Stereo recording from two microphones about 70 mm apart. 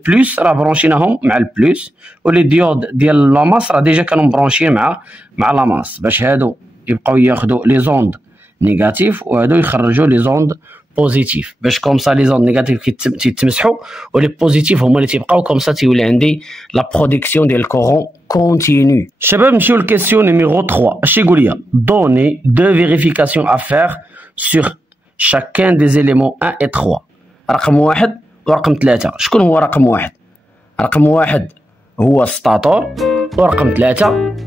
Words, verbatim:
بلس راه برونشيناهم مع البلس، ولي ديود ديال لاماس راه ديجا كانوا مبرونشين مع مع لاماس باش هادو يبقاو ياخذوا لي زوند نيجاتيف وهادو يخرجوا لي زوند بوزيتيف، باش كومسا لي زوند نيجاتيف كيتمسحوا ولي بوزيتيف هما اللي تيبقاو كومسا تيولي عندي لا برودكسيون ديال الكورون كونتينيو. شباب نمشيو للكيسيون نيميرو ثلاثة. اش يقول لي؟ دوني دو فيريفيكاسيون ا فير سور شاكان دي زيليمون واحد و ثلاثة. رقم واحد ورقم ثلاثة. شكون هو رقم واحد؟ رقم واحد هو ستاتور، ورقم ثلاثة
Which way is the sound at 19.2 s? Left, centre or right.
Right.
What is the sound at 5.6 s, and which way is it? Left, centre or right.
Speech, right.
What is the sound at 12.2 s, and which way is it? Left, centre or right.
Speech, centre.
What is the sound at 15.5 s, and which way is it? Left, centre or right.
Speech, centre.